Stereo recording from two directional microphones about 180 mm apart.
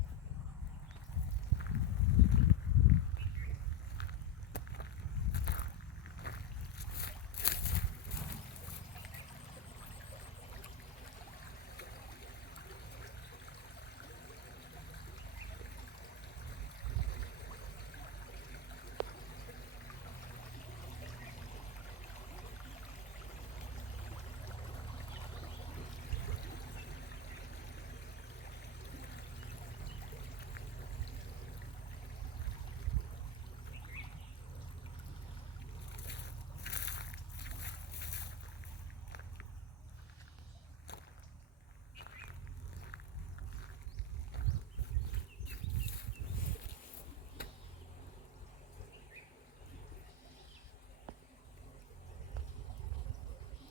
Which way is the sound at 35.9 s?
70° left (ahead or behind).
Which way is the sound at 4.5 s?
65° left (ahead or behind).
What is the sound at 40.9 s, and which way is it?
Boat, 70° left (ahead or behind).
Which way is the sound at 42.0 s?
65° left (ahead or behind).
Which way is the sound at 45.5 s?
60° left (ahead or behind).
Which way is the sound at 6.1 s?
65° left (ahead or behind).